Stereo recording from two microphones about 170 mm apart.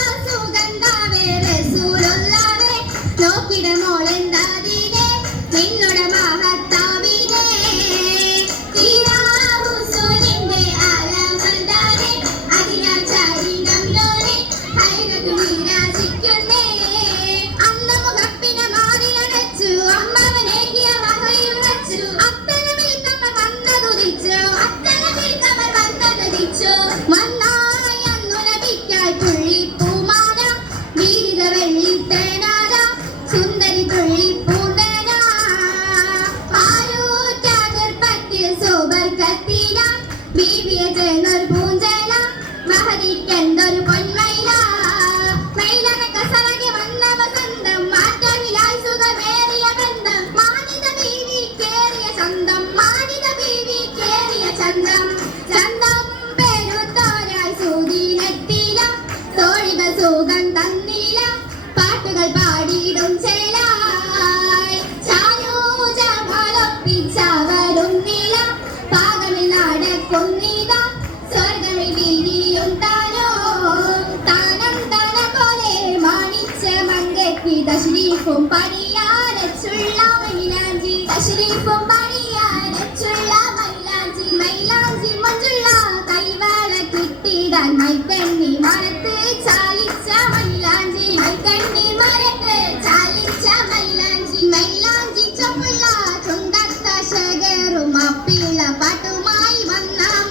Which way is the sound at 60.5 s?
25° right (ahead or behind).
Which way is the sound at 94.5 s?
25° right (ahead or behind).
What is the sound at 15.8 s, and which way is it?
Music, 30° right (ahead or behind).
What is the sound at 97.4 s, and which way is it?
Child singing, 60° right (ahead or behind).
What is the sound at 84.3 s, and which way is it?
Music, 30° right (ahead or behind).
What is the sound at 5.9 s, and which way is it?
Music, 30° right (ahead or behind).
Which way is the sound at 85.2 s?
30° right (ahead or behind).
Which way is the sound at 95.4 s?
60° right (ahead or behind).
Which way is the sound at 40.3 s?
25° right (ahead or behind).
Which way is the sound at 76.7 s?
30° right (ahead or behind).